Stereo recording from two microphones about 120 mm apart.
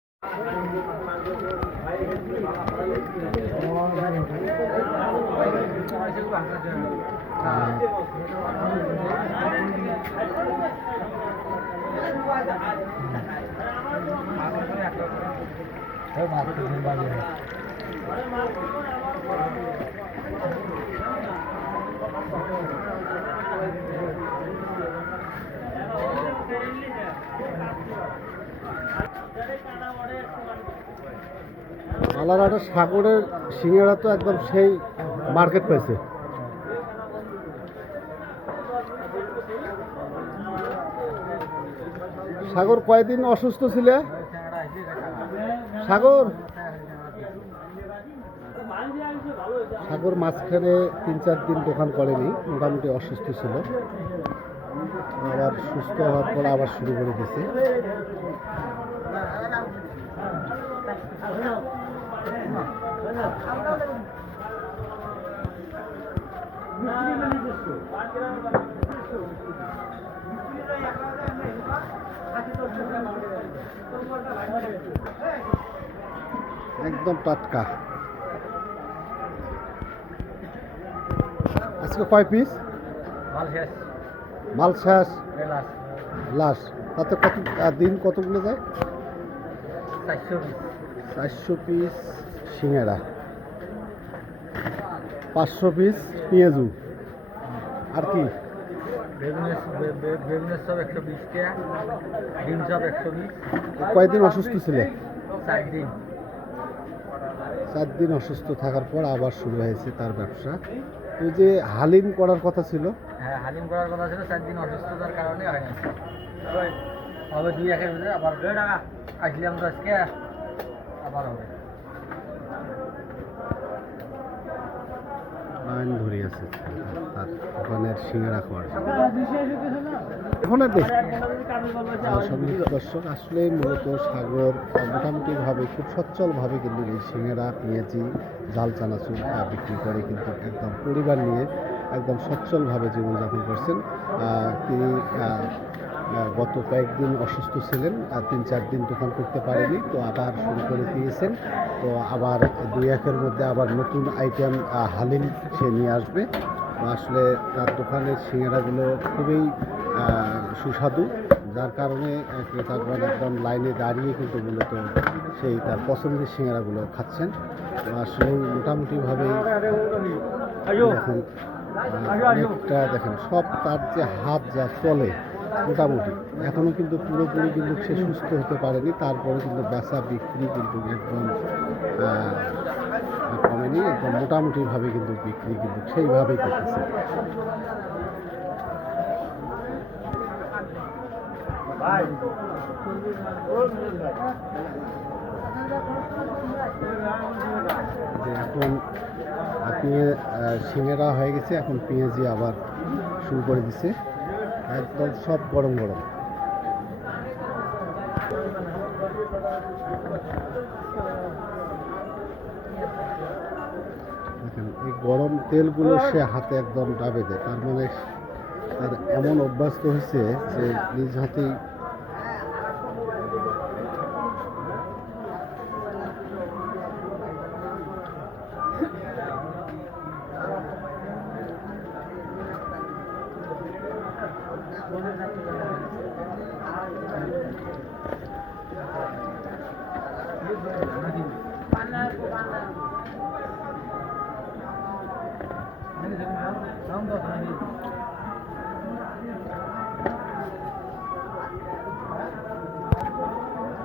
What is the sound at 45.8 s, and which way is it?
Speech, 15° right (ahead or behind).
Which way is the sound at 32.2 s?
15° right (ahead or behind).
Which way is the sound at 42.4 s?
15° right (ahead or behind).